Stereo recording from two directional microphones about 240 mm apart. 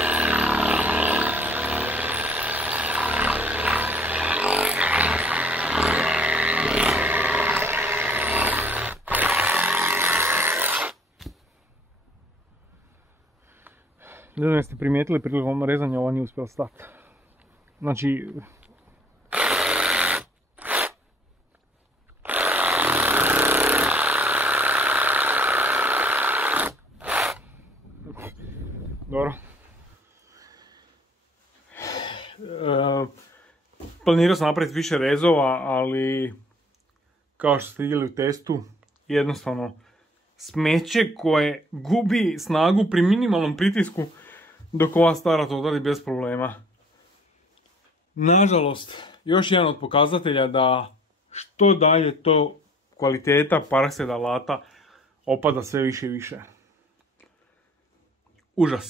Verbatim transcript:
Ne znam jeste primijetili, prilikom rezanja ova nije uspjela stati. Znači... Dobro. E, planirao sam napraviti više rezova, ali kao što ste vidjeli u testu, jednostavno smeće koje gubi snagu pri minimalnom pritisku, dok ova stara to radi bez problema. Nažalost, još jedan od pokazatelja da što dalje to kvaliteta Parkside alata opada sve više i više. Užas.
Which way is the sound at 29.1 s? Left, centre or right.
Centre.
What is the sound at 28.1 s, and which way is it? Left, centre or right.
Wild animals, centre.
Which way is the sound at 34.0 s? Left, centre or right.
Centre.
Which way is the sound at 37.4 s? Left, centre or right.
Centre.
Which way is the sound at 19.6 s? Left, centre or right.
Centre.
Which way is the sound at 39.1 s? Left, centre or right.
Centre.